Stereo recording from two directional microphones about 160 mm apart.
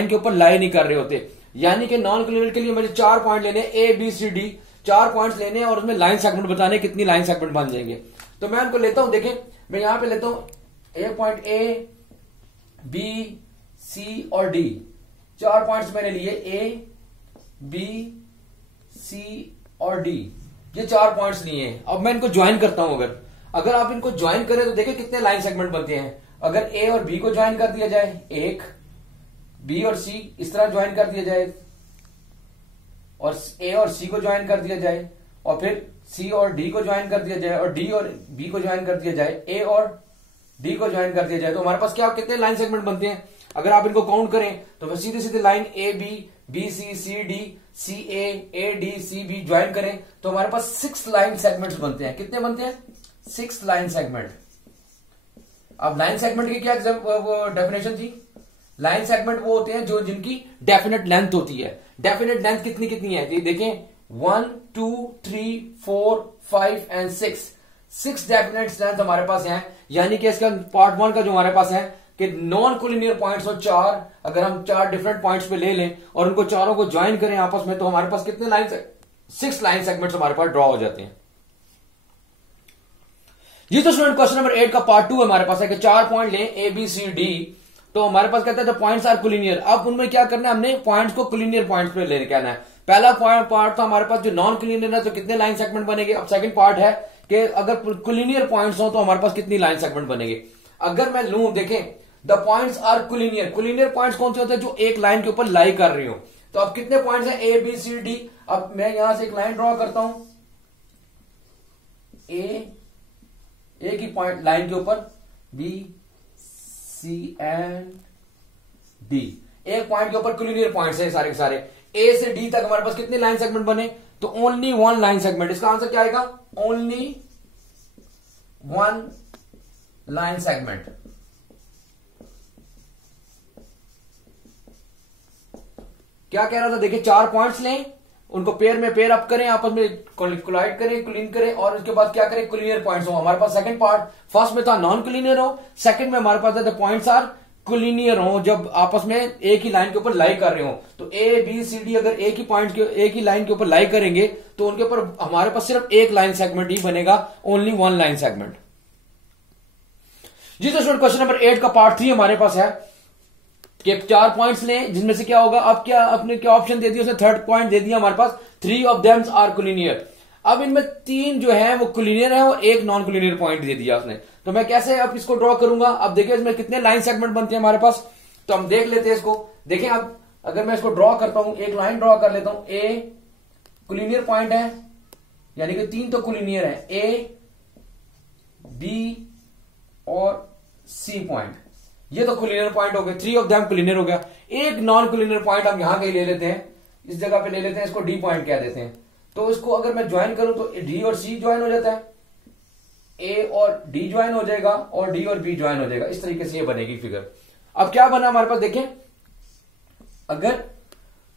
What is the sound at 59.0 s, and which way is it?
Speech, 20° left (ahead or behind).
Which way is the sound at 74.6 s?
40° left (ahead or behind).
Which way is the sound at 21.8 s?
45° left (ahead or behind).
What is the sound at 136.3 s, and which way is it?
Speech, 35° left (ahead or behind).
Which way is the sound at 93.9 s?
40° left (ahead or behind).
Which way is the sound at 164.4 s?
45° left (ahead or behind).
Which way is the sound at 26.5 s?
30° left (ahead or behind).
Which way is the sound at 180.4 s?
35° left (ahead or behind).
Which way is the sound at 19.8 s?
30° left (ahead or behind).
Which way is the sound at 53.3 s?
40° left (ahead or behind).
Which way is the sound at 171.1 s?
40° left (ahead or behind).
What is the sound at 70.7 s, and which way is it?
Speech, 40° left (ahead or behind).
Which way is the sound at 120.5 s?
35° left (ahead or behind).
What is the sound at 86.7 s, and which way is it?
Speech, 40° left (ahead or behind).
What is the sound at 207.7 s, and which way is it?
A man's voice, 40° left (ahead or behind).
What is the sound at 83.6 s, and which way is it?
Speech, 45° left (ahead or behind).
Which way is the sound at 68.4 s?
30° left (ahead or behind).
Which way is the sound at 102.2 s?
35° left (ahead or behind).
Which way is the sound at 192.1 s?
40° left (ahead or behind).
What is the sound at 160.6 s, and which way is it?
Speech, 45° left (ahead or behind).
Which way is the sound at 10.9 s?
30° left (ahead or behind).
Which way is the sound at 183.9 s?
30° left (ahead or behind).